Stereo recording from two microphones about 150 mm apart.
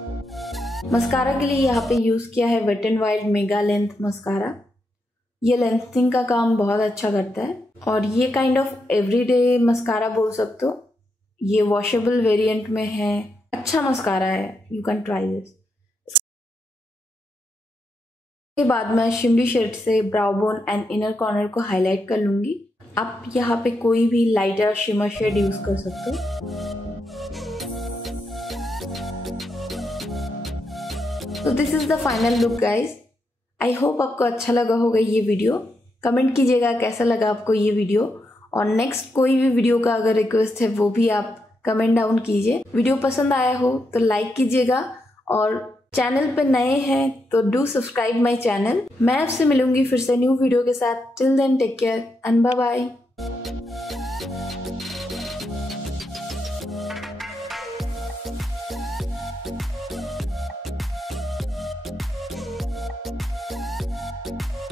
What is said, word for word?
Mascara के लिए यहाँ पे यूज़ किया है wait and wild mega length mascara. ये लेंथनिंग का काम बहुत अच्छा करता है और ये काइंड ऑफ एवरीडे मस्कारा बोल सकते हो। ये वॉशेबल वेरिएंट में है, अच्छा मस्कारा है, यू कैन ट्राई दिस। के बाद मैं शिमरी शेड से brow bone and inner corner को हाईलाइट कर लूँगी। आप यहाँ पे कोई भी लाइटर शिमर शेड यूज़ कर सकते हो। तो this is the final look guys. I hope आपको अच्छा लगा होगा ये वीडियो। कमेंट कीजिएगा कैसा लगा आपको ये वीडियो, और नेक्स्ट कोई भी वीडियो का अगर रिक्वेस्ट है वो भी आप कमेंट डाउन कीजिए। वीडियो पसंद आया हो तो लाइक कीजिएगा, और चैनल पे नए हैं तो डू सब्सक्राइब माई चैनल। मैं आपसे मिलूंगी फिर से न्यू वीडियो के साथ। Till then take care and bye bye.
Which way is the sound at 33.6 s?
15° left (ahead or behind).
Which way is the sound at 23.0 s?
20° left (ahead or behind).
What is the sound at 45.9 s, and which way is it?
A woman's voice, 15° left (ahead or behind).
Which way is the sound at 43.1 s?
15° left (ahead or behind).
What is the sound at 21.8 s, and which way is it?
Speech, centre (ahead or behind).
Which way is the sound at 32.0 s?
Centre (ahead or behind).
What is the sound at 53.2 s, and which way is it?
Music, centre (ahead or behind).